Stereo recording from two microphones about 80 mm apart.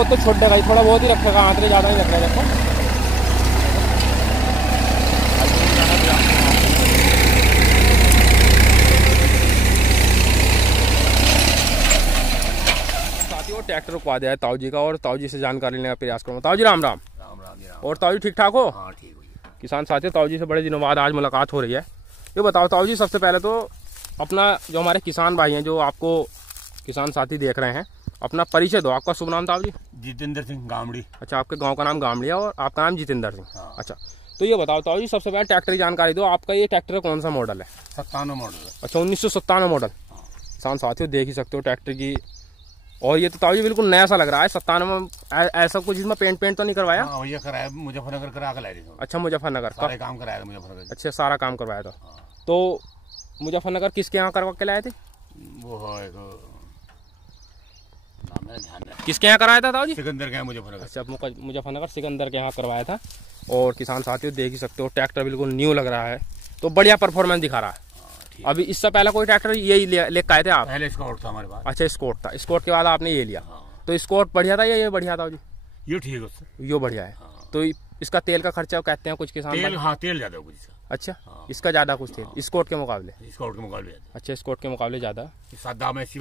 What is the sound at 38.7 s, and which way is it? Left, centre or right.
Speech, left.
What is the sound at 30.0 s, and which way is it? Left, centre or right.
Speech, left.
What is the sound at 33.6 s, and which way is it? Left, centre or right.
Speech, left.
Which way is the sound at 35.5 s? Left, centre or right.
Left.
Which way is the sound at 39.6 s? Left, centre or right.
Left.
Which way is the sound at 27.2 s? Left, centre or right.
Left.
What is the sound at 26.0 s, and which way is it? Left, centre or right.
Speech, left.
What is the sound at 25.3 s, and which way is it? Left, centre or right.
Speech, left.